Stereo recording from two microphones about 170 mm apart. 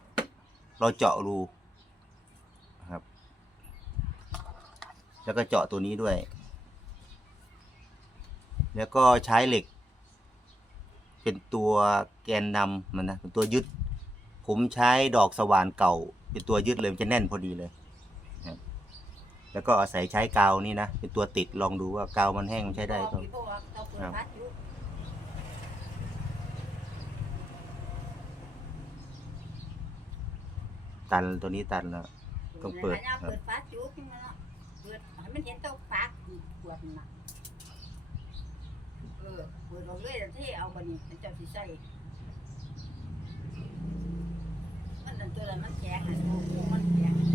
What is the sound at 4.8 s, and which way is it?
Speech, 5° right (ahead or behind).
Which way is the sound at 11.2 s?
Centre (ahead or behind).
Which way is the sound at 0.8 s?
Centre (ahead or behind).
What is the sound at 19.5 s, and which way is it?
Speech, 10° right (ahead or behind).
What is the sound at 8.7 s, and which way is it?
Speech, centre (ahead or behind).